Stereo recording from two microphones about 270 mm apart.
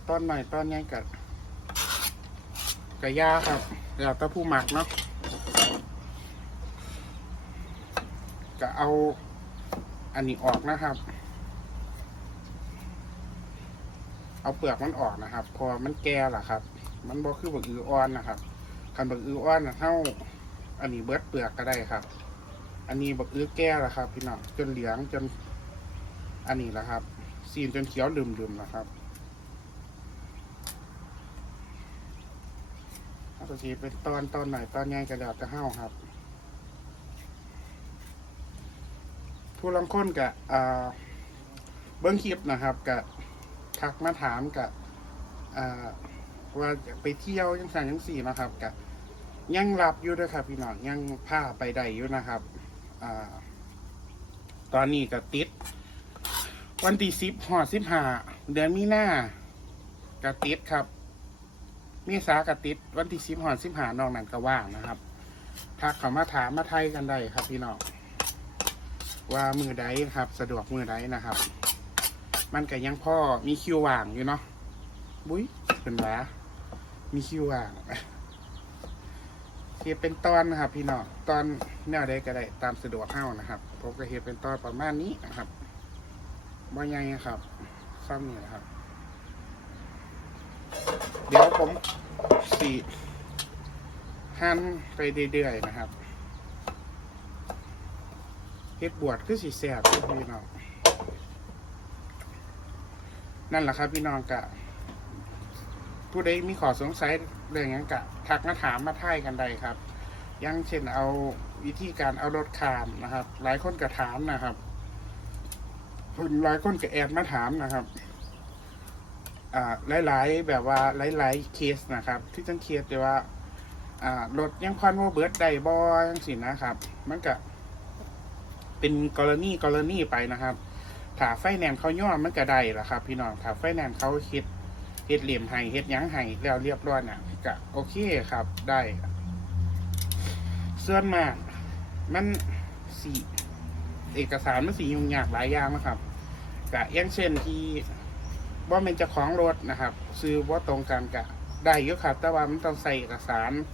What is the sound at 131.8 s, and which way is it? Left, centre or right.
Speech, centre.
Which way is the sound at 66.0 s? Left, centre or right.
Centre.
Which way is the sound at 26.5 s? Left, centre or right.
Centre.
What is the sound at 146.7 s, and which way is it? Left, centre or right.
Speech, centre.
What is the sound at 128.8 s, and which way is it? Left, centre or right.
Speech, centre.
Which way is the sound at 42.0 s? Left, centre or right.
Centre.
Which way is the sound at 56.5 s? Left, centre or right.
Centre.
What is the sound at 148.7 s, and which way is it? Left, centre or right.
Speech, centre.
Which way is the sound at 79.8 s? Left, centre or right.
Centre.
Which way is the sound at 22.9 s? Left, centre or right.
Centre.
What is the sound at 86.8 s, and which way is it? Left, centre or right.
Cutlery, centre.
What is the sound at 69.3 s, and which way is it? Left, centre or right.
Cutlery, centre.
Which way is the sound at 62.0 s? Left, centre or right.
Centre.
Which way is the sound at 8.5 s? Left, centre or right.
Centre.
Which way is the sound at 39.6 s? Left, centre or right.
Centre.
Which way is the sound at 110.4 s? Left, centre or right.
Centre.